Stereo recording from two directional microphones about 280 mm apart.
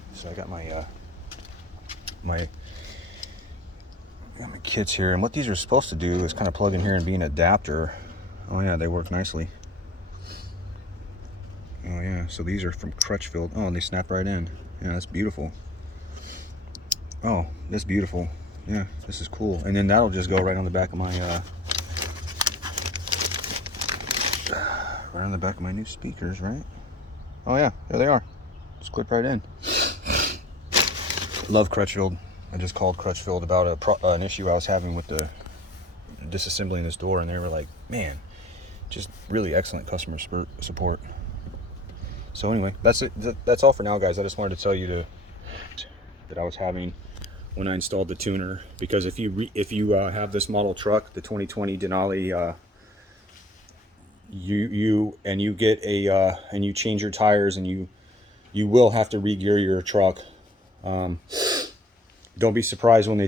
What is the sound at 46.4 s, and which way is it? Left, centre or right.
Speech, right.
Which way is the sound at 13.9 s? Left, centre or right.
Right.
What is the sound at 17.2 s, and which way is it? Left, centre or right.
Speech, right.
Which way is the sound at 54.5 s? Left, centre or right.
Centre.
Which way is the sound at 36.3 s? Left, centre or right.
Right.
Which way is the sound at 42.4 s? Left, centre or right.
Right.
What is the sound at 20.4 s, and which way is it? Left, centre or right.
Speech, right.